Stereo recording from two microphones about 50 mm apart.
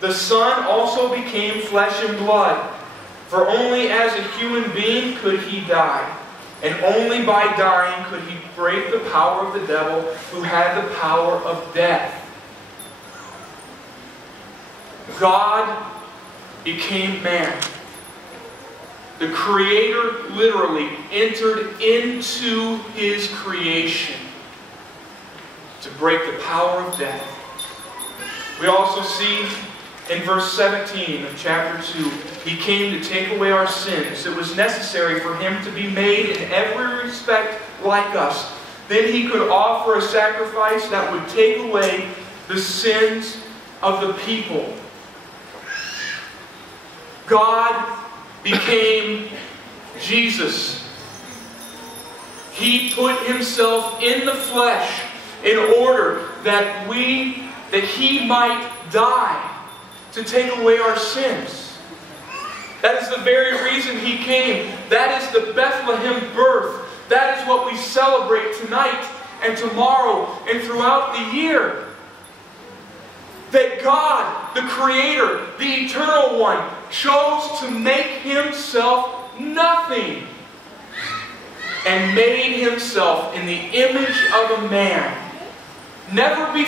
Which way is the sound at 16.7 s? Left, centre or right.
Right.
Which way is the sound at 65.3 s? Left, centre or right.
Centre.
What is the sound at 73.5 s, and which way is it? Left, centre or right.
A man's voice, centre.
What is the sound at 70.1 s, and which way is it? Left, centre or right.
A man's voice, right.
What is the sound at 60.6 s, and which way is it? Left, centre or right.
A man's voice, centre.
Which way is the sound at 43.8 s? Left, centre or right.
Centre.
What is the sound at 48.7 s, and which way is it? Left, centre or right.
A man's voice, centre.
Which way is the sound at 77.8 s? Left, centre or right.
Right.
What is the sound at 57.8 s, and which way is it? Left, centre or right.
A woman's voice, right.